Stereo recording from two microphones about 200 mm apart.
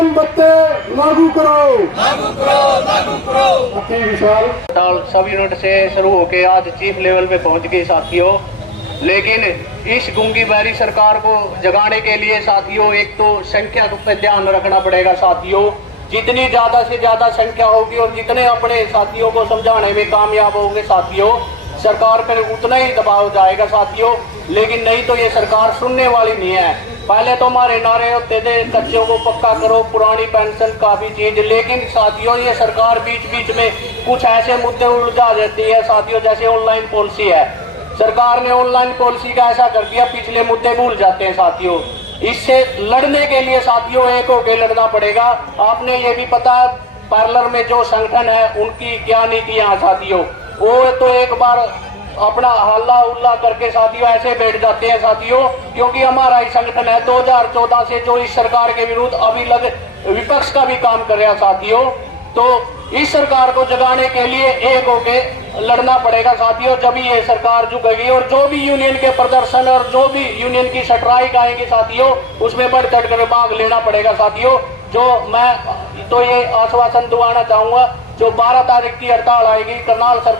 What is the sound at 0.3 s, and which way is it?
Speech, 15° right (ahead or behind).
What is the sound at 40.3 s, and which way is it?
A man's voice, 30° left (ahead or behind).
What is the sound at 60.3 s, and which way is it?
A woman's voice, 30° left (ahead or behind).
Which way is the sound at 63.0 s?
30° left (ahead or behind).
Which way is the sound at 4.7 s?
40° left (ahead or behind).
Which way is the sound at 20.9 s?
30° left (ahead or behind).